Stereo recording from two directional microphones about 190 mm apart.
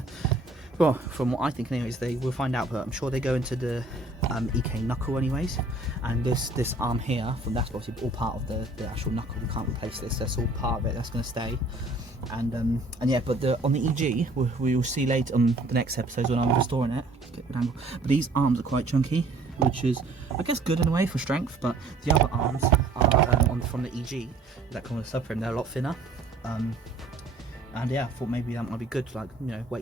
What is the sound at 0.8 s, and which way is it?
Speech, 10° right (ahead or behind).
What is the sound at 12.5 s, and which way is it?
Speech, 20° right (ahead or behind).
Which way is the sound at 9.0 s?
30° right (ahead or behind).